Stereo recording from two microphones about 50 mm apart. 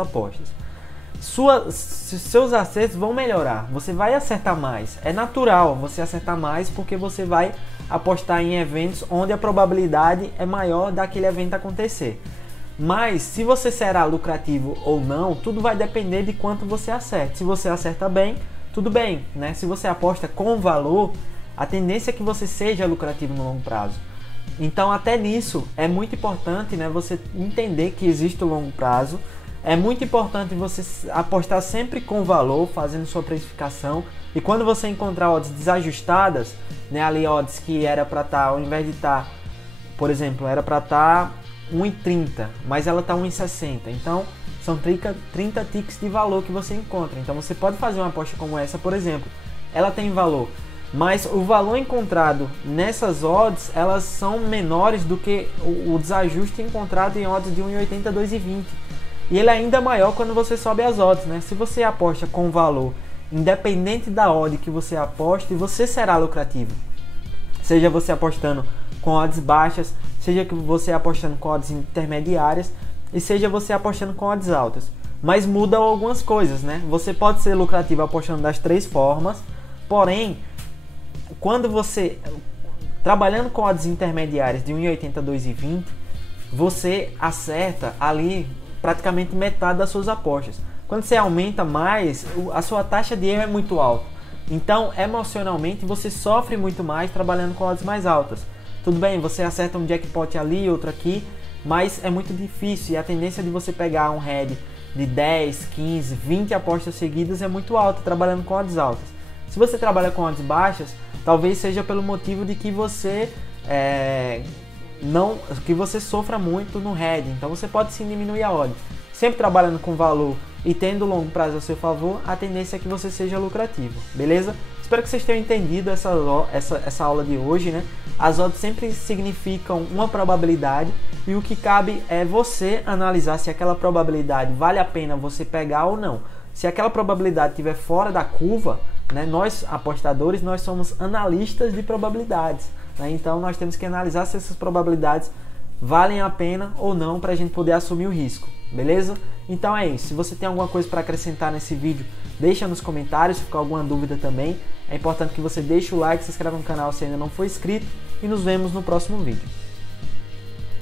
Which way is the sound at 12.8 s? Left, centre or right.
Centre.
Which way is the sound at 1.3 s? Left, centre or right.
Centre.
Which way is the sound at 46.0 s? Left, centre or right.
Centre.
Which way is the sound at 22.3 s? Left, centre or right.
Left.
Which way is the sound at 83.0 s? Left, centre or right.
Centre.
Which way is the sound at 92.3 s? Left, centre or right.
Centre.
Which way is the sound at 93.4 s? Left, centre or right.
Centre.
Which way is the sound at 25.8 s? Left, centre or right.
Centre.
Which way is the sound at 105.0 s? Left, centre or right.
Centre.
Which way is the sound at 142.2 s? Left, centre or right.
Centre.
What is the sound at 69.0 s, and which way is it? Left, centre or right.
A woman's voice, centre.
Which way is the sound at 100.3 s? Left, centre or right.
Centre.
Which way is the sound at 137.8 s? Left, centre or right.
Centre.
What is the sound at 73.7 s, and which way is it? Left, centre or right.
A woman's voice, centre.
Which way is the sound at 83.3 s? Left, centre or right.
Centre.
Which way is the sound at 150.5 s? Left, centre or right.
Centre.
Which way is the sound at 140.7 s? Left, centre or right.
Centre.